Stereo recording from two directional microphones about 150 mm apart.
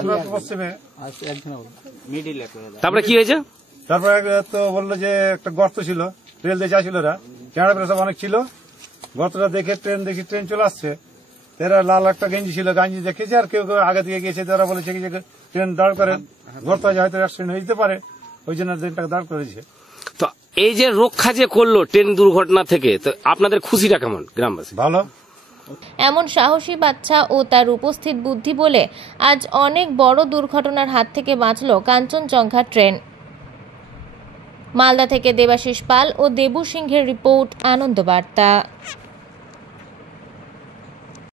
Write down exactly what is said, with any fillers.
তারপরে কি হয়েছে? তারপরে তো বললো যে একটা গর্ত ছিল, রেল দিয়ে যাচ্ছিল ওরা, ক্যামেরা প্রেস অনেক ছিল, গর্তটা দেখে ট্রেন দেখি ট্রেন চলে আসছে। এরা লাল একটা গেঞ্জি ছিল, গেঞ্জি দেখেছে, আর কেউ কেউ আগে থেকে গিয়েছে, তারা বলেছে যে ট্রেন দাঁড় করেন, গর্ত হয়তো অ্যাক্সিডেন্ট হয়ে যেতে পারে, ওই জন্য ট্রেনটাকে দাঁড় করেছে। তো এই যে রক্ষা যে করলো ট্রেন দুর্ঘটনা থেকে, তো আপনাদের খুশিটা কেমন গ্রামবাসী? ভালো। এমন সাহসী বাচ্চা ও তার উপস্থিত বুদ্ধি বলে আজ অনেক বড় দুর্ঘটনার হাত থেকে বাঁচল কাঞ্চনজঙ্ঘা ট্রেন। মালদা থেকে দেবাশিস পাল ও দেবু সিংহের রিপোর্ট, আনন্দ বার্তা।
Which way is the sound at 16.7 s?
35° right (ahead or behind).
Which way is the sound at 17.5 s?
10° right (ahead or behind).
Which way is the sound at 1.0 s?
40° left (ahead or behind).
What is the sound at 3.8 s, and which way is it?
A man's voice, 15° right (ahead or behind).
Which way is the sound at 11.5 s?
10° right (ahead or behind).